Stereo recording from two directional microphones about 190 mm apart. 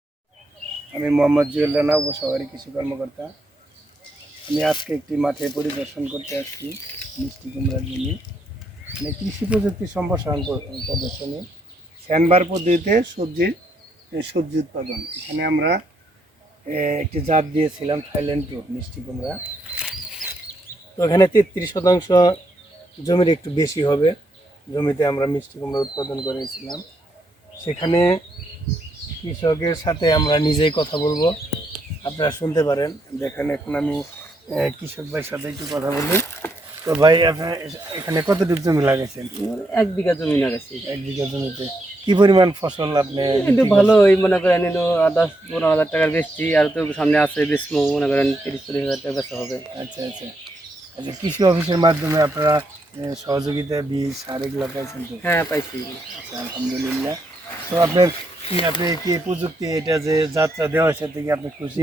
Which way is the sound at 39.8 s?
10° left (ahead or behind).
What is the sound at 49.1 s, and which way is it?
A man's voice, 20° left (ahead or behind).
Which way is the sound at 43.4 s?
10° left (ahead or behind).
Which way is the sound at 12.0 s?
35° right (ahead or behind).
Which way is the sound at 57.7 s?
10° right (ahead or behind).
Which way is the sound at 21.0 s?
20° left (ahead or behind).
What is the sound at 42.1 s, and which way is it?
Speech, 25° right (ahead or behind).